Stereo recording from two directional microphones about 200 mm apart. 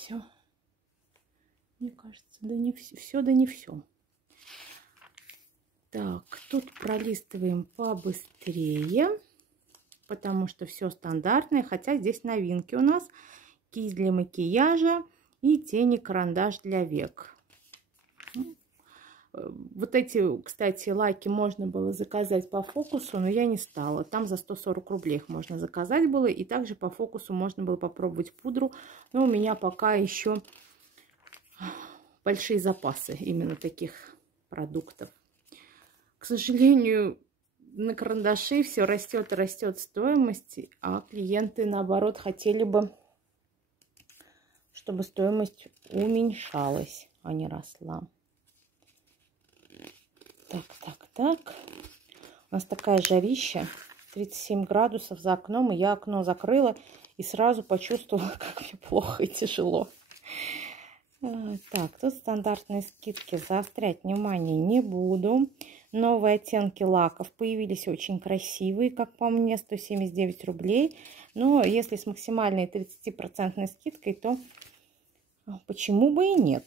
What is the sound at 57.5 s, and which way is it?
Speech, 35° right (ahead or behind).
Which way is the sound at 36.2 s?
50° right (ahead or behind).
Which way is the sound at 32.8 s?
40° right (ahead or behind).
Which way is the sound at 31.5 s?
40° right (ahead or behind).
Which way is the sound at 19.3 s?
45° right (ahead or behind).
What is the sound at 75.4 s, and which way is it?
Speech, 35° right (ahead or behind).